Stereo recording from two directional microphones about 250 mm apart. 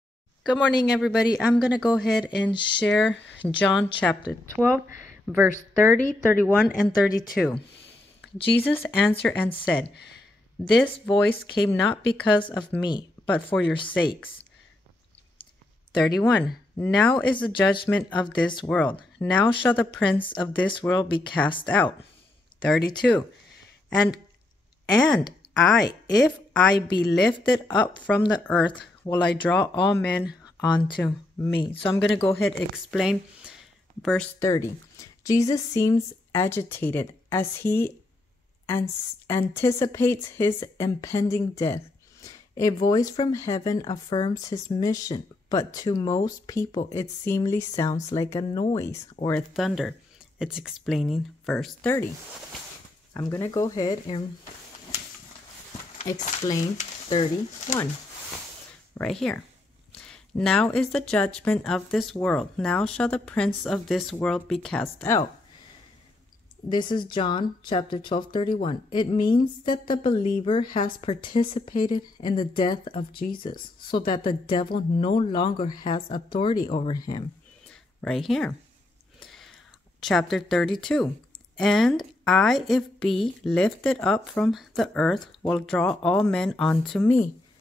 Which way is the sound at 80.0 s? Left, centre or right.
Centre.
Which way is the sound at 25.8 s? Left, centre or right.
Centre.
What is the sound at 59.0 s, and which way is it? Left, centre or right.
Speech, centre.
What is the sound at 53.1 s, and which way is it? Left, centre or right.
Speech, centre.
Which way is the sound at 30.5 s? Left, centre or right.
Centre.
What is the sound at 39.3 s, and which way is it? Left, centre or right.
Speech, centre.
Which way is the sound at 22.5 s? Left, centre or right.
Centre.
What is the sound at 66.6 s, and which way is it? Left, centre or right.
Speech, centre.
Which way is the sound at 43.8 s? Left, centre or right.
Centre.